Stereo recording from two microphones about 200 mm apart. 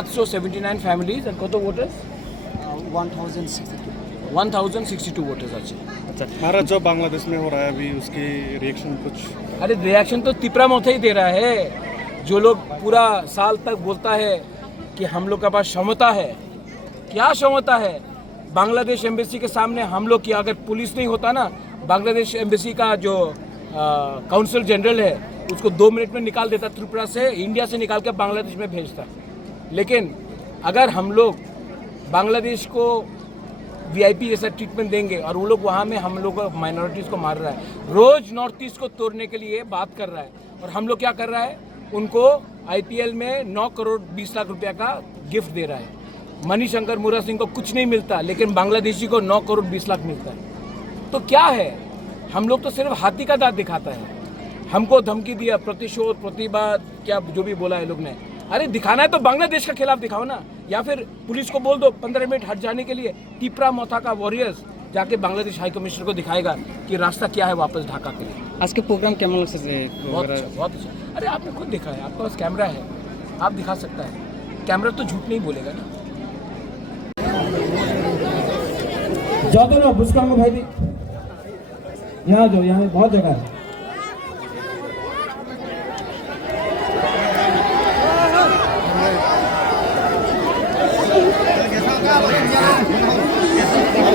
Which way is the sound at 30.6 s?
5° left (ahead or behind).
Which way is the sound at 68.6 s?
45° left (ahead or behind).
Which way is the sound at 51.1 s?
5° left (ahead or behind).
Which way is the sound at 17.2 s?
Centre (ahead or behind).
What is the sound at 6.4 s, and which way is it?
Speech, 55° left (ahead or behind).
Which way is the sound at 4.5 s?
Centre (ahead or behind).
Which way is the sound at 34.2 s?
30° left (ahead or behind).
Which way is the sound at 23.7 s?
5° left (ahead or behind).